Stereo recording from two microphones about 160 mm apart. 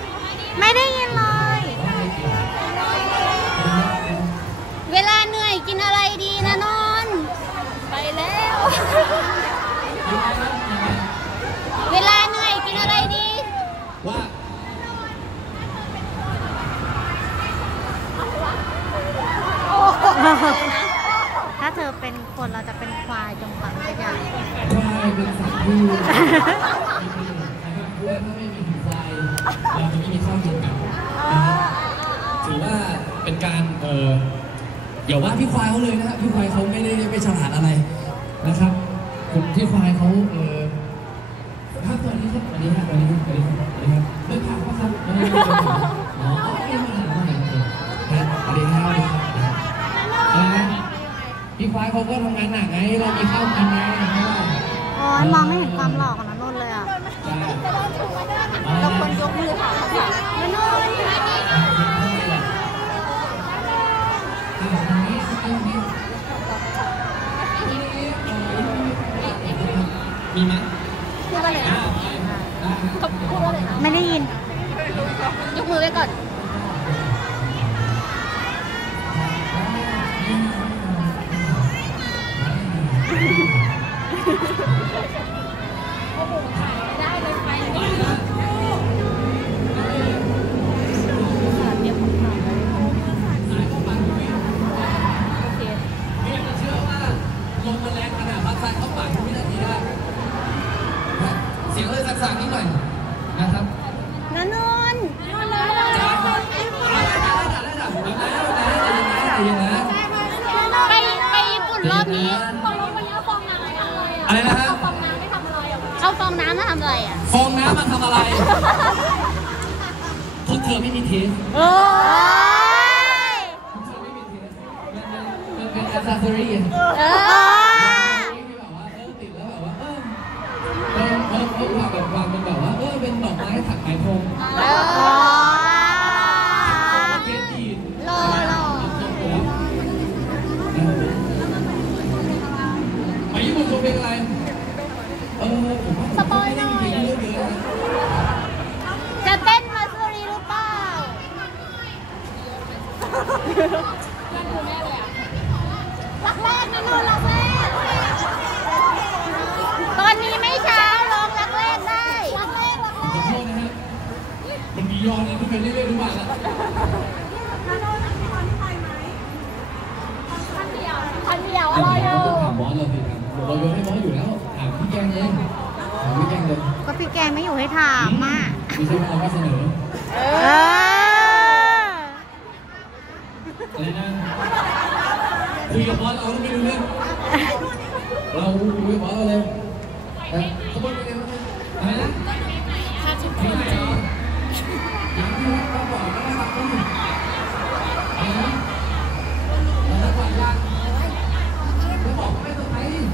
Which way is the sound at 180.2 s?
Centre (ahead or behind).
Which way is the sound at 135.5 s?
Centre (ahead or behind).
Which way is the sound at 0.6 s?
Centre (ahead or behind).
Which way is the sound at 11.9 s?
5° left (ahead or behind).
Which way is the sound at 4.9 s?
Centre (ahead or behind).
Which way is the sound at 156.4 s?
20° left (ahead or behind).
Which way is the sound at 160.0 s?
Centre (ahead or behind).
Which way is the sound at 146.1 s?
25° left (ahead or behind).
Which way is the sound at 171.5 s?
20° left (ahead or behind).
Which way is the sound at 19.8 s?
Centre (ahead or behind).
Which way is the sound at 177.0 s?
10° left (ahead or behind).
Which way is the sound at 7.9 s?
5° right (ahead or behind).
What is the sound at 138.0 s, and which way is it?
Vehicle, centre (ahead or behind).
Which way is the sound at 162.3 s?
20° left (ahead or behind).